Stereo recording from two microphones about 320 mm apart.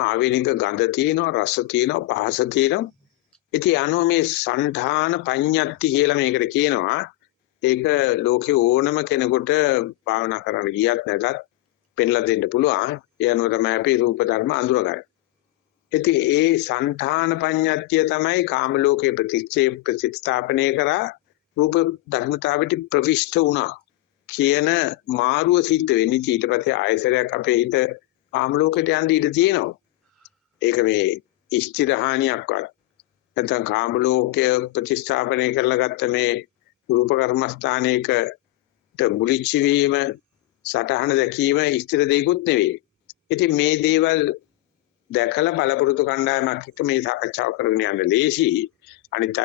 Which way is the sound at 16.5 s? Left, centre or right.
Left.